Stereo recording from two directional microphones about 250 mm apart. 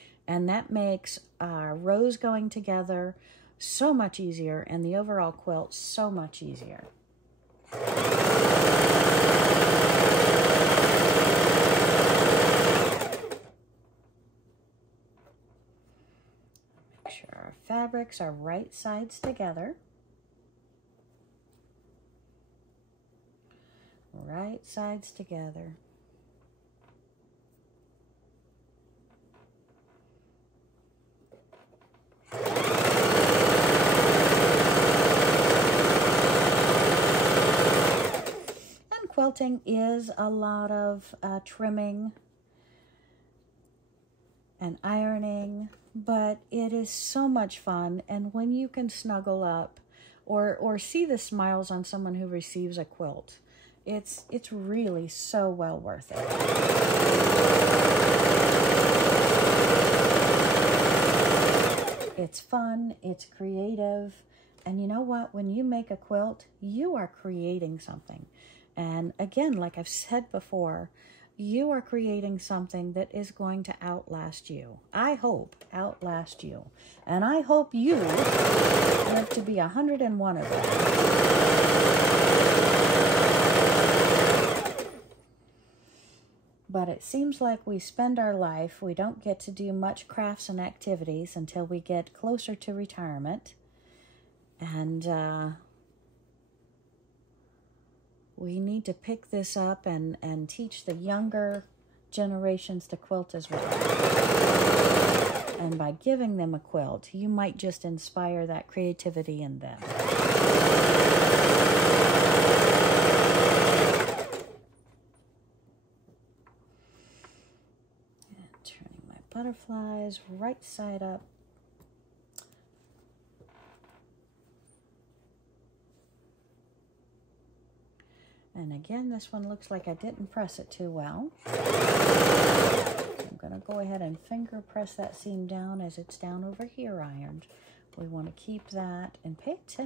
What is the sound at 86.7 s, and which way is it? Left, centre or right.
Speech, right.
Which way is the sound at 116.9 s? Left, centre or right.
Right.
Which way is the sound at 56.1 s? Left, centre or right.
Centre.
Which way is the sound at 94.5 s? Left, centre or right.
Right.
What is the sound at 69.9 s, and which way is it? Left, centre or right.
Speech, right.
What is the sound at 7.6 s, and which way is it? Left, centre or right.
Sewing machine, centre.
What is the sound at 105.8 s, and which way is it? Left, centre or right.
Speech, right.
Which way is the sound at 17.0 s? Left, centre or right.
Right.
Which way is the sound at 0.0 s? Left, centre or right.
Right.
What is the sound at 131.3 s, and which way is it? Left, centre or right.
Sewing machine, centre.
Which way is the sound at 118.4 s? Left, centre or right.
Right.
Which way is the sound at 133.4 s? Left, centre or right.
Right.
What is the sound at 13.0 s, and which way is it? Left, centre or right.
Sewing machine, centre.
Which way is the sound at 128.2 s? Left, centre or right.
Right.